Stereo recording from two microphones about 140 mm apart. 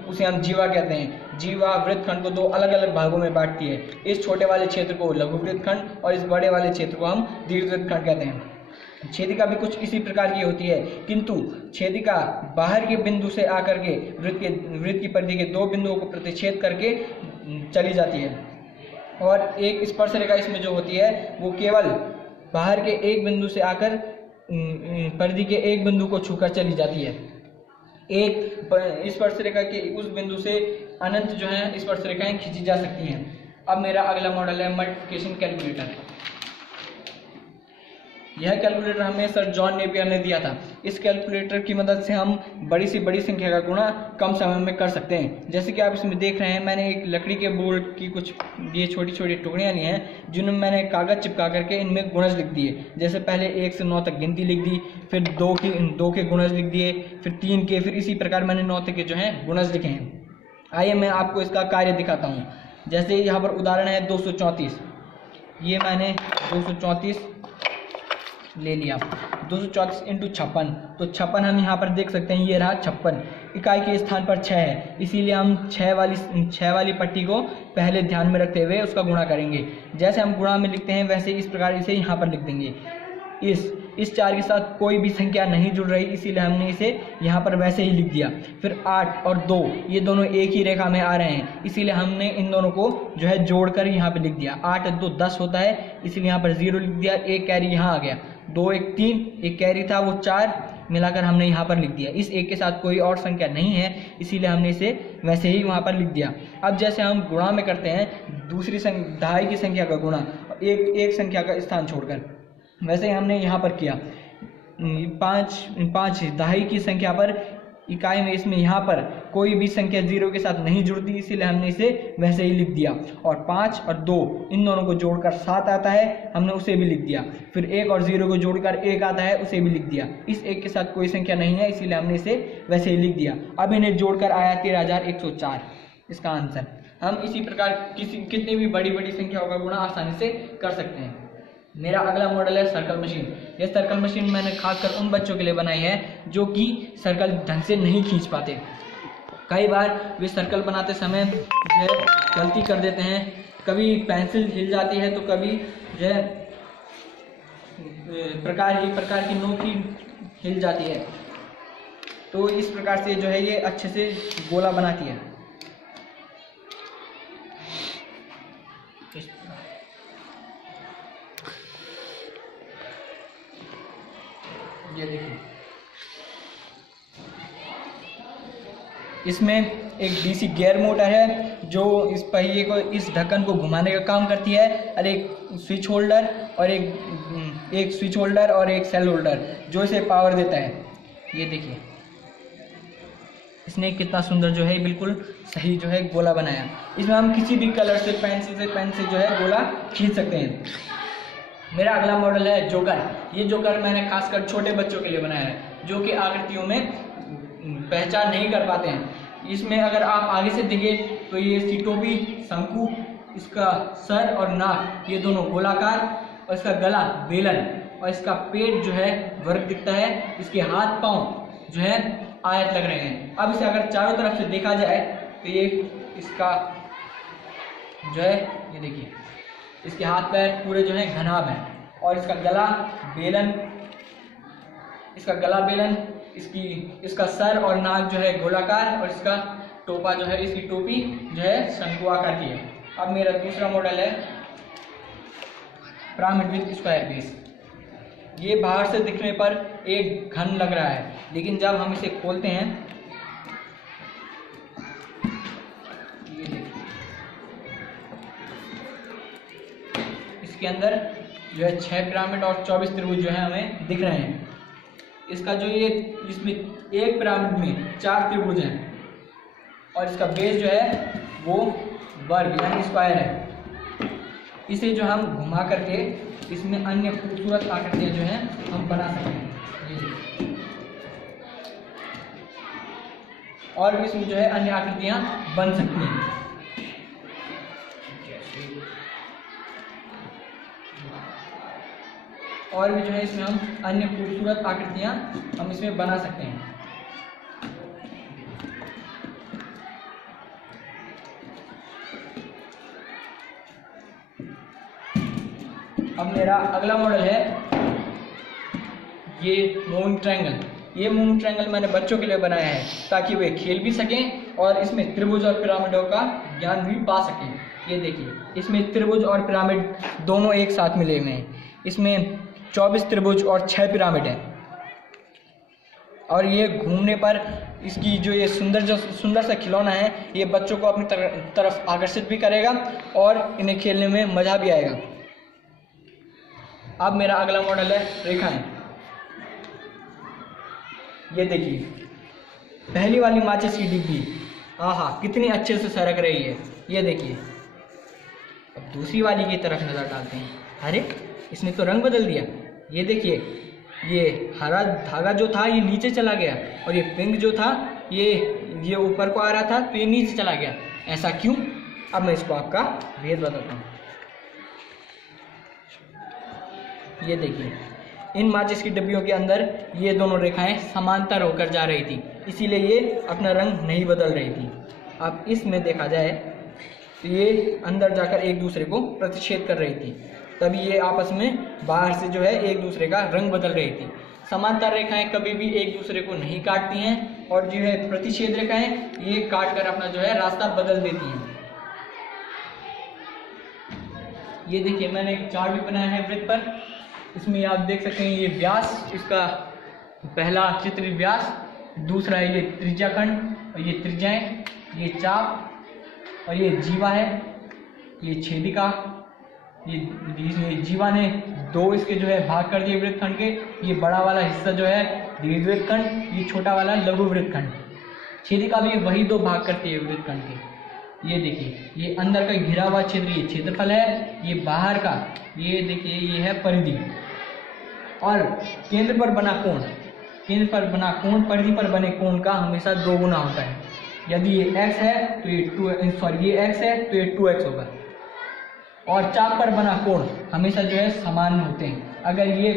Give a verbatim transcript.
उसे हम जीवा कहते हैं। जीवा वृत्तखंड को दो अलग अलग भागों में बांटती है। इस छोटे वाले क्षेत्र को लघु वृत्तखंड और इस बड़े वाले क्षेत्र को हम दीर्घ वृत्तखंड कहते हैं। छेदिका भी कुछ इसी प्रकार की होती है, किंतु छेदिका बाहर के बिंदु से आकर के वृत्त के वृत्त की परिधि के दो बिंदुओं को प्रतिच्छेद करके चली जाती है, और एक स्पर्श रेखा इसमें जो होती है वो केवल बाहर के एक बिंदु से आकर परिधि के एक बिंदु को छूकर चली जाती है। एक स्पर्श रेखा के उस बिंदु से अनंत जो है स्पर्श रेखाएं खींची जा सकती हैं। अब मेरा अगला मॉडल है मल्टीप्लिकेशन कैलकुलेटर। यह कैलकुलेटर हमें सर जॉन नेपियर ने दिया था। इस कैलकुलेटर की मदद से हम बड़ी से बड़ी संख्या का गुणा कम समय में कर सकते हैं। जैसे कि आप इसमें देख रहे हैं, मैंने एक लकड़ी के बोर्ड की कुछ ये छोटी छोटी टुकड़ियाँ ली हैं, जिनमें मैंने कागज़ चिपका करके इनमें गुणज लिख दिए। जैसे पहले एक से नौ तक गिनती लिख दी, फिर दो की दो के गुणज लिख दिए, फिर तीन के, फिर इसी प्रकार मैंने नौ तक के जो हैं गुणज लिखे हैं। आइए मैं आपको इसका कार्य दिखाता हूँ। जैसे यहाँ पर उदाहरण है दो सौ चौंतीस। ये मैंने दो सौ चौंतीस ले लिया। दो सौ चौंतीस इंटू छप्पन, तो छप्पन हम यहाँ पर देख सकते हैं, ये रहा छप्पन। इकाई के स्थान पर छः है, इसीलिए हम छः वाली छः वाली पट्टी को पहले ध्यान में रखते हुए उसका गुणा करेंगे। जैसे हम गुणा में लिखते हैं वैसे इस प्रकार इसे यहाँ पर लिख देंगे। इस इस चार के साथ कोई भी संख्या नहीं जुड़ रही, इसीलिए हमने इसे यहाँ पर वैसे ही लिख दिया। फिर आठ और दो ये दोनों एक ही रेखा में आ रहे हैं, इसीलिए हमने इन दोनों को जो है जोड़कर यहाँ पे लिख दिया। आठ और दो दस होता है, इसीलिए यहाँ पर जीरो लिख दिया। एक कैरी यहाँ आ गया, दो एक तीन, एक कैरी था वो चार, मिलाकर हमने यहाँ पर लिख दिया। इस एक के साथ कोई और संख्या नहीं है, इसीलिए हमने इसे वैसे ही वहाँ पर लिख दिया। अब जैसे हम गुणा में करते हैं दूसरी दहाई की संख्या का गुणा एक एक संख्या का स्थान छोड़कर, वैसे ही हमने यहाँ पर किया। पाँच पाँच दहाई की संख्या पर इकाई में इसमें यहाँ पर कोई भी संख्या जीरो के साथ नहीं जुड़ती, इसीलिए हमने इसे वैसे ही लिख दिया। और पाँच और दो इन दोनों को जोड़कर सात आता है, हमने उसे भी लिख दिया। फिर एक और जीरो को जोड़कर एक आता है, उसे भी लिख दिया। इस एक के साथ कोई संख्या नहीं है, इसीलिए हमने इसे वैसे ही लिख दिया। अब इन्हें जोड़कर आया तेरह हजार एक सौ चार इसका आंसर। हम इसी प्रकार किसी कितनी भी बड़ी बड़ी संख्याओं का गुणा आसानी से कर सकते हैं। मेरा अगला मॉडल है सर्कल मशीन। यह सर्कल मशीन मैंने खासकर उन बच्चों के लिए बनाई है जो कि सर्कल ढंग से नहीं खींच पाते। कई बार वे सर्कल बनाते समय जो है गलती कर देते हैं, कभी पेंसिल हिल जाती है तो कभी जो है प्रकार एक प्रकार की नोक ही हिल जाती है, तो इस प्रकार से जो है ये अच्छे से गोला बनाती है। ये देखिए, इसमें एक डीसी गियर मोटर है जो इस पहिए को इस ढक्कन को घुमाने का काम करती है, और एक स्विच होल्डर और एक एक स्विच होल्डर और एक सेल होल्डर जो इसे पावर देता है। ये देखिए इसने कितना सुंदर जो है बिल्कुल सही जो है गोला बनाया। इसमें हम किसी भी कलर से पेंसिल से पेन से जो है गोला खींच सकते हैं। मेरा अगला मॉडल है जोकर। ये जोकर मैंने खासकर छोटे बच्चों के लिए बनाया है जो कि आकृतियों में पहचान नहीं कर पाते हैं। इसमें अगर आप आगे से देखें तो ये इसकी टोपी, शंकु, इसका सर और नाक ये दोनों गोलाकार, और इसका गला बेलन, और इसका पेट जो है वर्ग दिखता है। इसके हाथ पांव जो है आयत लग रहे हैं। अब इसे अगर चारों तरफ से देखा जाए तो ये इसका जो है ये देखिए इसके हाथ पैर पूरे जो है घनाभ हैं, और इसका गला बेलन इसका गला बेलन, इसकी इसका सर और नाक जो है गोलाकार और इसका टोपा जो है, इसकी टोपी जो है शंकु आकार की है। अब मेरा दूसरा मॉडल है पिरामिड विद स्क्वायर बेस। ये बाहर से दिखने पर एक घन लग रहा है, लेकिन जब हम इसे खोलते हैं, ये देखिए इसके अंदर जो है छह पिरामिड और चौबीस त्रिभुज जो है हमें दिख रहे हैं। इसका जो ये इसमें एक पिरामिड में चार त्रिभुज हैं और इसका बेस जो है वो वर्ग यानी स्क्वायर है। इसे जो हम घुमा करके इसमें अन्य खूबसूरत आकृतियाँ जो हैं हम बना सकते हैं, ये और भी इसमें जो है अन्य आकृतियाँ बन सकती हैं। और भी जो है इसमें हम अन्य खूबसूरत आकृतियाँ हम इसमें बना सकते हैं। अब मेरा अगला मॉडल है ये मूविंग ट्रायंगल। ये मूविंग ट्रायंगल मैंने बच्चों के लिए बनाया है ताकि वे खेल भी सकें और इसमें त्रिभुज और पिरामिडों का ज्ञान भी पा सकें। ये देखिए, इसमें त्रिभुज और पिरामिड दोनों एक साथ मिले हुए हैं। इसमें चौबीस त्रिभुज और छह पिरामिड हैं और ये घूमने पर इसकी जो ये सुंदर जो सुंदर सा खिलौना है, ये बच्चों को अपनी तरफ आकर्षित भी करेगा और इन्हें खेलने में मज़ा भी आएगा। अब मेरा अगला मॉडल है रेखाएं। ये देखिए, पहली वाली माचिस की डिब्बी, आहा कितनी अच्छे से सरक रही है। ये देखिए, अब दूसरी वाली की तरफ नज़र डालते हैं। अरे इसने तो रंग बदल दिया। ये देखिए, ये हरा धागा जो था ये नीचे चला गया और ये पिंक जो था ये ये ऊपर को आ रहा था तो ये नीचे चला गया। ऐसा क्यों? अब मैं इसको आपका भेद बताता हूँ। ये देखिए, इन माचिस की डब्बियों के अंदर ये दोनों रेखाएं समांतर होकर जा रही थी, इसीलिए ये अपना रंग नहीं बदल रही थी। अब इसमें देखा जाए तो ये अंदर जाकर एक दूसरे को प्रतिच्छेद कर रही थी, तभी ये आपस में बाहर से जो है एक दूसरे का रंग बदल रही थी। समांतर रेखाएं कभी भी एक दूसरे को नहीं काटती हैं और जो है प्रतिच्छेद रेखाएं ये काट कर अपना जो है रास्ता बदल देती हैं। ये देखिए, मैंने एक चार्ट भी बनाया है वृत्त पर। इसमें आप देख सकते हैं ये व्यास, इसका पहला चित्र व्यास, दूसरा है ये त्रिज्याखंड और ये त्रिज्याएं, ये चाप और ये जीवा है, ये छेदिका। ये, ये जीवा ने दो इसके जो है भाग कर दिए वृत्तखंड के। ये बड़ा वाला हिस्सा जो है दीर्घवृत्तखंड, ये छोटा वाला लघु वृत्तखंड। छेदिका भी वही दो भाग करती है वृत्तखंड के। ये देखिए, ये अंदर का घिरा हुआ क्षेत्र ये क्षेत्रफल है, ये बाहर का ये देखिए ये है परिधि। और केंद्र पर बना कोण, केंद्र पर बना कोण परिधि पर बने कोण का हमेशा दो गुना होता है। यदि ये x है तो ये टू सॉरी ये x है तो ये टू एक्स होगा। और चाप पर बना कोण हमेशा जो है समान होते हैं। अगर ये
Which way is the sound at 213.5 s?
5° right (ahead or behind).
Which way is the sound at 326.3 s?
20° right (ahead or behind).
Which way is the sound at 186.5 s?
10° right (ahead or behind).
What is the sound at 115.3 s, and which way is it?
A man's voice, 10° right (ahead or behind).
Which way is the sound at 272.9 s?
Centre (ahead or behind).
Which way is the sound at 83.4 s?
10° right (ahead or behind).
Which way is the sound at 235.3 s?
5° right (ahead or behind).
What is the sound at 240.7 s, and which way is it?
A man's voice, 15° right (ahead or behind).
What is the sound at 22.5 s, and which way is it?
A man's voice, 5° right (ahead or behind).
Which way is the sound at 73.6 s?
10° right (ahead or behind).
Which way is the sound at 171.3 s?
10° right (ahead or behind).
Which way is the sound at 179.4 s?
10° right (ahead or behind).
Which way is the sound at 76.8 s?
15° right (ahead or behind).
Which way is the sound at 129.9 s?
10° right (ahead or behind).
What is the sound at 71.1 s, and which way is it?
A man's voice, 20° right (ahead or behind).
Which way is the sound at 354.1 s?
5° left (ahead or behind).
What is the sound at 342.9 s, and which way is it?
A man's voice, centre (ahead or behind).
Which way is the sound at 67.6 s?
5° left (ahead or behind).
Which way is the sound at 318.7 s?
Centre (ahead or behind).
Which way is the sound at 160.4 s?
5° right (ahead or behind).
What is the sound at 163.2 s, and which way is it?
Speech, 10° right (ahead or behind).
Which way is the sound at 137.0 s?
Centre (ahead or behind).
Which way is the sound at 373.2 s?
10° left (ahead or behind).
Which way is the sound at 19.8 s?
10° left (ahead or behind).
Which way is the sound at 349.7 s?
Centre (ahead or behind).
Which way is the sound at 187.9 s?
Centre (ahead or behind).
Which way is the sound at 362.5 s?
20° left (ahead or behind).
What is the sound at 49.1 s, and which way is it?
A man's voice, 15° right (ahead or behind).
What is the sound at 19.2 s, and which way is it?
A man's voice, centre (ahead or behind).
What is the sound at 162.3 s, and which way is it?
Speech, 10° right (ahead or behind).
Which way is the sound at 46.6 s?
10° right (ahead or behind).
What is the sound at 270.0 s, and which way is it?
A man's voice, 5° left (ahead or behind).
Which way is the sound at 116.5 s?
10° right (ahead or behind).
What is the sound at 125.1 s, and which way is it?
A man's voice, 20° left (ahead or behind).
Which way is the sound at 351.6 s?
10° left (ahead or behind).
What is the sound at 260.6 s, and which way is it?
A man's voice, centre (ahead or behind).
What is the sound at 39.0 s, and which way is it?
A man's voice, 15° right (ahead or behind).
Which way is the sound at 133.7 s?
30° right (ahead or behind).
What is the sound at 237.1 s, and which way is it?
A man's voice, 15° right (ahead or behind).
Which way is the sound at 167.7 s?
5° right (ahead or behind).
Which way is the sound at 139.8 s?
5° left (ahead or behind).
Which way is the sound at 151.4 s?
70° left (ahead or behind).